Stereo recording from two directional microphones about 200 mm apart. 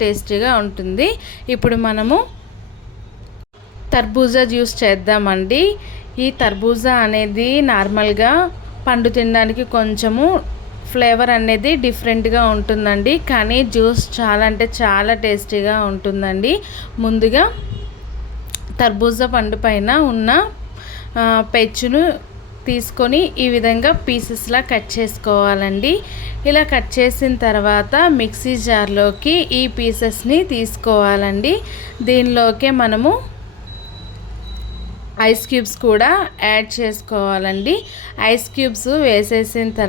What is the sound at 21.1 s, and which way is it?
A woman's voice, 45° left (ahead or behind).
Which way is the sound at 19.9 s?
40° left (ahead or behind).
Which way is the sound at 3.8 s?
45° left (ahead or behind).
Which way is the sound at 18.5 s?
45° left (ahead or behind).